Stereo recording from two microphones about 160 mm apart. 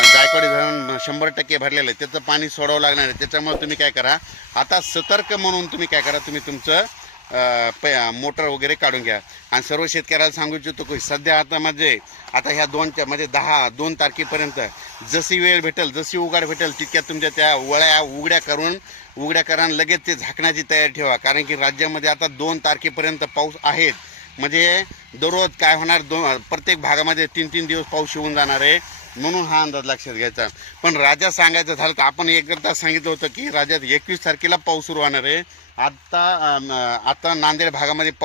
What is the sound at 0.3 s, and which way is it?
Bell, 50° left (ahead or behind).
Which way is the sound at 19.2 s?
50° left (ahead or behind).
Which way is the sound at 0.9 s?
55° left (ahead or behind).